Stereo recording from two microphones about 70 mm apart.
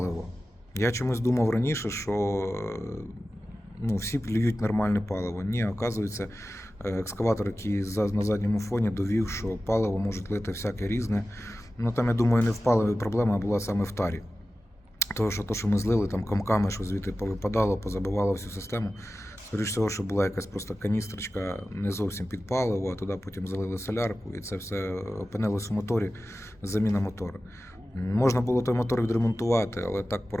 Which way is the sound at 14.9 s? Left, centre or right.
Left.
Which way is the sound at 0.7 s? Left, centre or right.
Left.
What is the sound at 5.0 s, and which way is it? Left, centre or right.
A man's voice, left.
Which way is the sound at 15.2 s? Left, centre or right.
Left.